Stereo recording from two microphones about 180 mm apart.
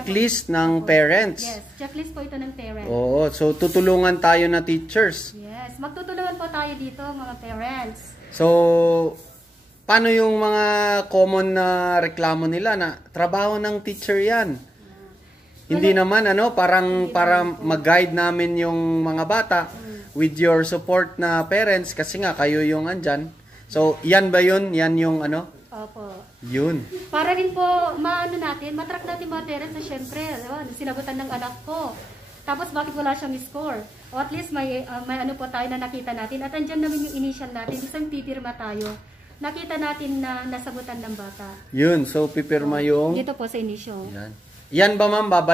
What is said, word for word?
Checklist ng parents. Yes, checklist po ito ng parents. Oo, so tutulungan tayo na teachers. Yes, magtutulungan po tayo dito mga parents. So, paano yung mga common na reklamo nila na trabaho ng teacher yan? Yeah. Hindi well, naman ano, parang para mag-guide namin yung mga bata mm. with your support na parents kasi nga kayo yung andyan. So, yan ba yun? Yan yung ano? Opo. Yun. Para rin po, maano natin, matrack natin mga parents na syempre, diba, sinagutan ng anak ko. Tapos bakit wala siyang score? O at least may, uh, may ano po tayo na nakita natin. At andyan namin yung initial natin, isang pipirma tayo. Nakita natin na nasagutan ng bata. Yun, so pipirma yung... Dito po sa initial. Yan. Yan ba ma'am, babalik?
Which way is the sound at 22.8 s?
5° left (ahead or behind).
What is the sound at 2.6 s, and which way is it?
Speech, centre (ahead or behind).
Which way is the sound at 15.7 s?
10° left (ahead or behind).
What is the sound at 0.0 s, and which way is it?
Speech, 5° left (ahead or behind).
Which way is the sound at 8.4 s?
10° left (ahead or behind).